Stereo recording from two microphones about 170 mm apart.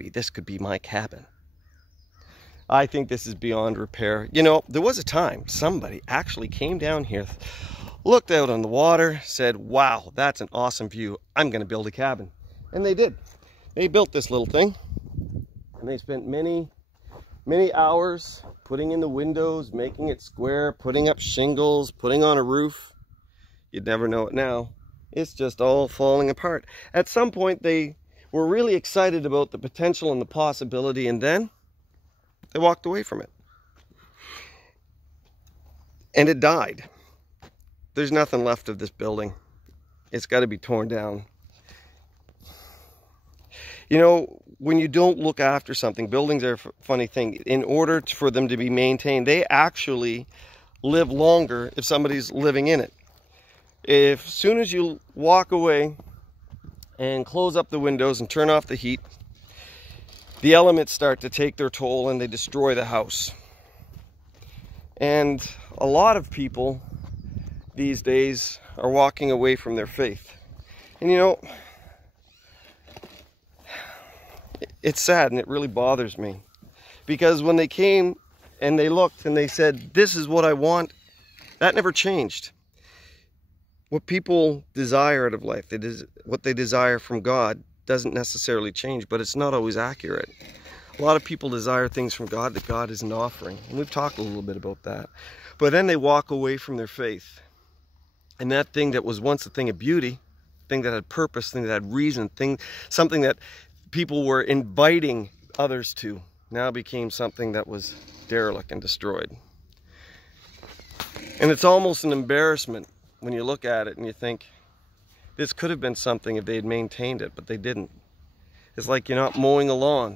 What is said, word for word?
be. This could be my cabin. I think this is beyond repair. You know, there was a time somebody actually came down here, looked out on the water, said, wow, that's an awesome view. I'm going to build a cabin. And they did. They built this little thing. And they spent many, many hours putting in the windows, making it square, putting up shingles, putting on a roof. You'd never know it now. It's just all falling apart. At some point, they were really excited about the potential and the possibility, and then they walked away from it. And it died. There's nothing left of this building. It's got to be torn down. You know, when you don't look after something, buildings are a funny thing. In order for them to be maintained, they actually live longer if somebody's living in it. If as soon as you walk away and close up the windows and turn off the heat, the elements start to take their toll and they destroy the house. And a lot of people these days are walking away from their faith. And you know, it's sad and it really bothers me. Because when they came and they looked and they said, this is what I want, that never changed. What people desire out of life, they des- what they desire from God, doesn't necessarily change, but it's not always accurate. A lot of people desire things from God that God isn't offering, and we've talked a little bit about that. But then they walk away from their faith, and that thing that was once a thing of beauty, thing that had purpose, thing that had reason, thing, something that people were inviting others to, now became something that was derelict and destroyed. And it's almost an embarrassment when you look at it and you think, this could have been something if they had maintained it, but they didn't. It's like you're not mowing a lawn.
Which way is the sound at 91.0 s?
Centre (ahead or behind).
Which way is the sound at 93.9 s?
Centre (ahead or behind).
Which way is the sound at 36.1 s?
Centre (ahead or behind).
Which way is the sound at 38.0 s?
Centre (ahead or behind).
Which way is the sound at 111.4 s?
10° left (ahead or behind).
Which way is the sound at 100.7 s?
5° left (ahead or behind).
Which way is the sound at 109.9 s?
Centre (ahead or behind).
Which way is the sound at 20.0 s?
20° right (ahead or behind).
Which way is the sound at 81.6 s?
Centre (ahead or behind).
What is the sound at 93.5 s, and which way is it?
Speech, 15° right (ahead or behind).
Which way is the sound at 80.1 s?
5° left (ahead or behind).